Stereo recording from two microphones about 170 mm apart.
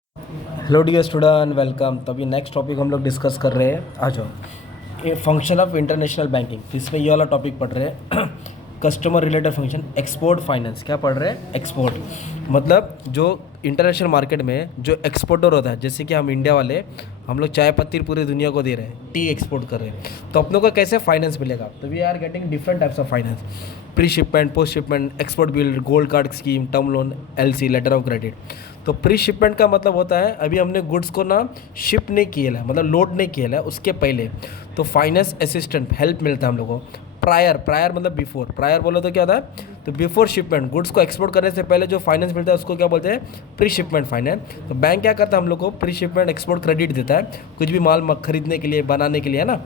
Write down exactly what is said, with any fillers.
Hello dear student, welcome. तो अभी next topic हम लोग डिस्कस कर रहे हैं। आ जाओ, फंक्शन ऑफ इंटरनेशनल बैंकिंग। तो इसमें ये वाला टॉपिक पढ़ रहे हैं, customer related function, export finance. क्या पढ़ रहे हैं? एक्सपोर्ट मतलब जो इंटरनेशनल मार्केट में जो एक्सपोर्टर होता है, जैसे कि हम इंडिया वाले, हम लोग चाय पत्ती पूरी दुनिया को दे रहे हैं, टी एक्सपोर्ट कर रहे हैं, तो अपनों को कैसे फाइनेंस मिलेगा? तो we are getting different types of finance, pre shipment, post shipment, export bill, gold card scheme, term loan, LC, letter of credit. तो प्री शिपमेंट का मतलब होता है अभी हमने गुड्स को ना शिप नहीं किया है, मतलब लोड नहीं किया है, उसके पहले तो फाइनेंस असिस्टेंट हेल्प मिलता है हम लोगों को। प्रायर प्रायर मतलब बिफोर, प्रायर बोलो तो क्या होता है? तो बिफोर शिपमेंट, गुड्स को एक्सपोर्ट करने से पहले जो फाइनेंस मिलता है उसको क्या बोलते हैं? Pre shipment finance. तो बैंक क्या करता है? हम लोग को प्री शिपमेंट एक्सपोर्ट क्रेडिट देता है, कुछ भी माल खरीदने के लिए, बनाने के लिए, है ना।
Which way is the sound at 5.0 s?
40° left (ahead or behind).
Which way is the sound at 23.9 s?
70° left (ahead or behind).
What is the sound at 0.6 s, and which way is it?
A man's voice, 25° left (ahead or behind).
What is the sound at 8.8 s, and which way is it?
Speech, 45° left (ahead or behind).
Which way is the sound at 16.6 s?
75° left (ahead or behind).